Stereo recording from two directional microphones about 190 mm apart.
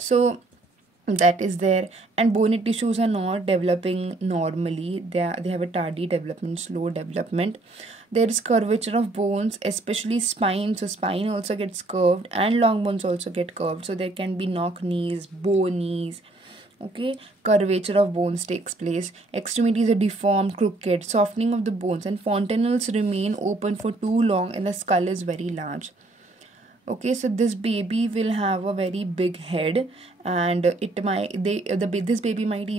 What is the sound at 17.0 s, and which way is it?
Speech, 30° right (ahead or behind).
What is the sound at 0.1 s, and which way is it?
Speech, 35° right (ahead or behind).